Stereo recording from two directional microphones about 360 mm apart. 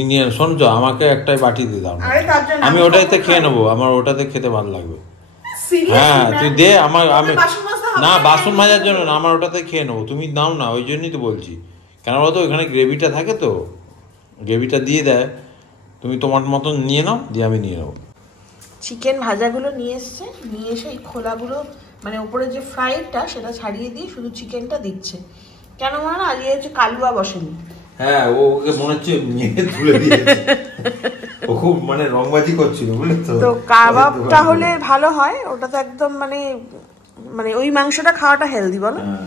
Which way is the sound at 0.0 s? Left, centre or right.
Centre.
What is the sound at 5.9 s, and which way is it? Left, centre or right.
A man's voice, centre.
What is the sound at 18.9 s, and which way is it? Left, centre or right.
A woman's voice, centre.